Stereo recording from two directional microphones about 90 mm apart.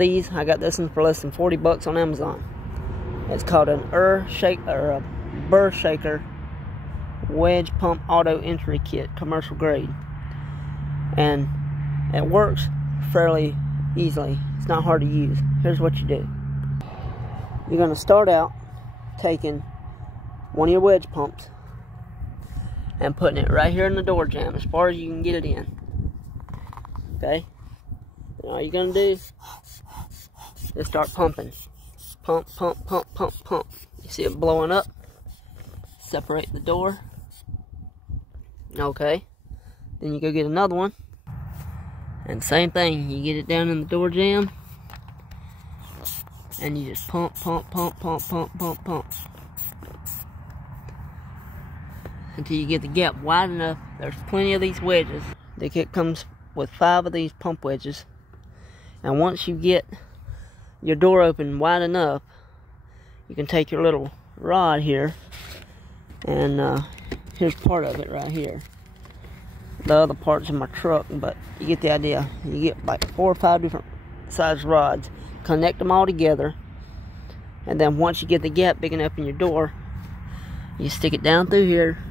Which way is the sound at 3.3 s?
35° right (ahead or behind).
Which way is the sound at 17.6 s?
35° right (ahead or behind).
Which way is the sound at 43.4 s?
5° left (ahead or behind).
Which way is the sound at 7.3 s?
15° right (ahead or behind).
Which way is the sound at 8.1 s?
Centre (ahead or behind).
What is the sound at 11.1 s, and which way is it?
Speech, 20° right (ahead or behind).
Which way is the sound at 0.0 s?
20° right (ahead or behind).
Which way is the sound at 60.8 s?
25° right (ahead or behind).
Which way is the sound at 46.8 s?
5° left (ahead or behind).